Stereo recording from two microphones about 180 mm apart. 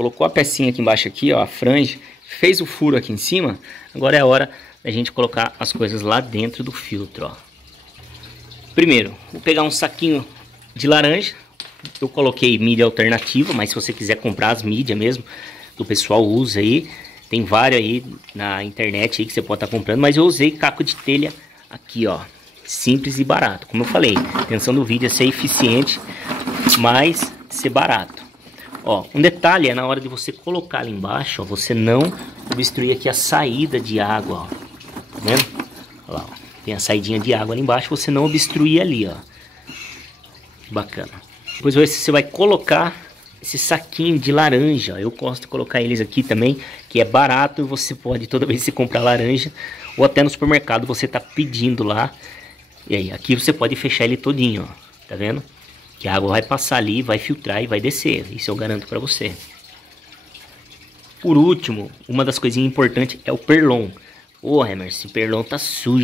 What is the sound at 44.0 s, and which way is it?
Speech, 5° right (ahead or behind).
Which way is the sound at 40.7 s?
5° right (ahead or behind).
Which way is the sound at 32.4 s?
20° right (ahead or behind).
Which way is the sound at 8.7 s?
Centre (ahead or behind).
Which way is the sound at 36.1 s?
5° left (ahead or behind).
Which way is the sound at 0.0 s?
5° right (ahead or behind).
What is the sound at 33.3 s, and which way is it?
Speech, 5° right (ahead or behind).